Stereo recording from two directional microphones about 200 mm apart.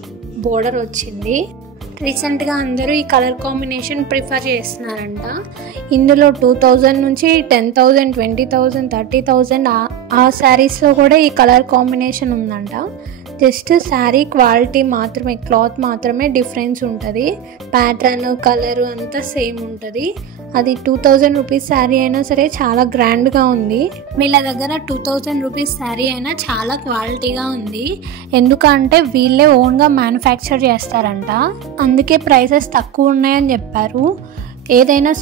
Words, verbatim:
Border వచ్చింది. రీసెంట్గా అందరూ ఈ కలర్ కాంబినేషన్ ప్రిఫర్ చేస్తున్నారంట. ఇందులో టూ థౌజండ్ నుంచి ten thousand twenty thousand thirty thousand ఆ శారీస్లో కూడా ఈ కలర్ కాంబినేషన్ ఉందంట. జస్ట్ శారీ క్వాలిటీ మాత్రమే, క్లాత్ మాత్రమే డిఫరెన్స్ ఉంటుంది. ప్యాటర్న్ కలర్ అంతా సేమ్ ఉంటుంది. అది టూ థౌజండ్ రూపీస్ శారీ అయినా సరే చాలా గ్రాండ్గా ఉంది. వీళ్ళ దగ్గర టూ థౌజండ్ రూపీస్ శారీ అయినా చాలా క్వాలిటీగా ఉంది. ఎందుకంటే వీళ్ళే ఓన్గా మ్యానుఫ్యాక్చర్ చేస్తారంట, అందుకే ప్రైసెస్ తక్కువ ఉన్నాయని చెప్పారు. ఏదైనా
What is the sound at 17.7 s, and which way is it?
A woman's voice, 45° right (ahead or behind).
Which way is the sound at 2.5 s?
45° right (ahead or behind).